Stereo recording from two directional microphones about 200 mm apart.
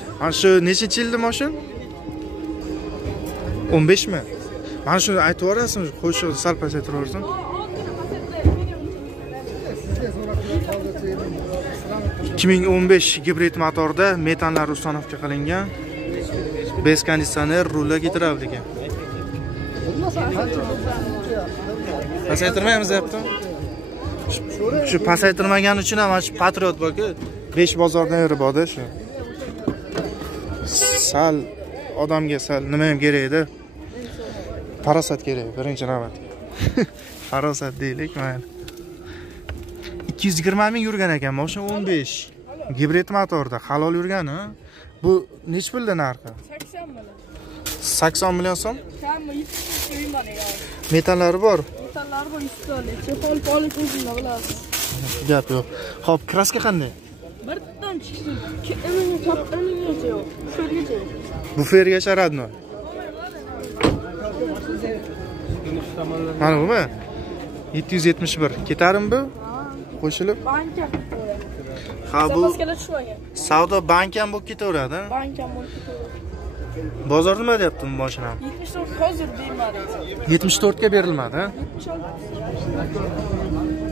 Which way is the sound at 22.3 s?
Centre (ahead or behind).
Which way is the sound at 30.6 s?
25° right (ahead or behind).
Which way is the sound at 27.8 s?
20° right (ahead or behind).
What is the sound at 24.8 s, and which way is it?
Speech, 10° right (ahead or behind).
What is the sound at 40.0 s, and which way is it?
Speech, 5° right (ahead or behind).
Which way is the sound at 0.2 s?
5° left (ahead or behind).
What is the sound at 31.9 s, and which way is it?
A man's voice, 5° right (ahead or behind).